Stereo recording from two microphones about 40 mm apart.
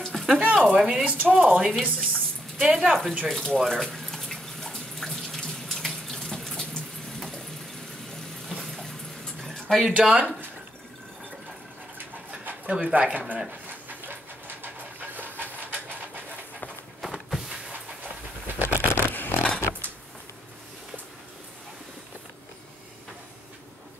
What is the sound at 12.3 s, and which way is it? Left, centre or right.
Pant, right.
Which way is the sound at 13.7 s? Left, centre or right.
Right.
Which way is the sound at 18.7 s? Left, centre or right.
Left.